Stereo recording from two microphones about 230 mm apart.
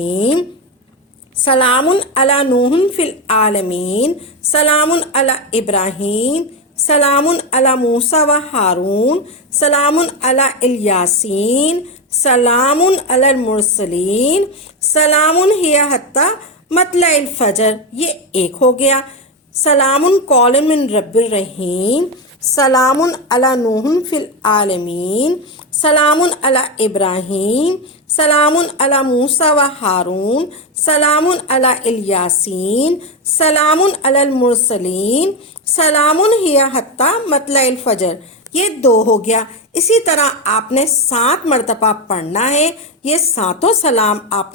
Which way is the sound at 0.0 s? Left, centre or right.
Left.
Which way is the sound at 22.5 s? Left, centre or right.
Centre.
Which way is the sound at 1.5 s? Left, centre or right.
Left.